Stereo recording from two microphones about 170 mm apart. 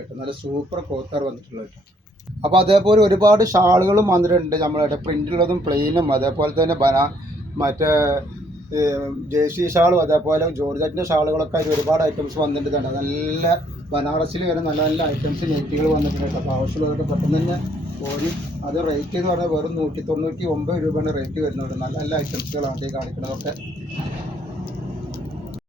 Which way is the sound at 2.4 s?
35° right (ahead or behind).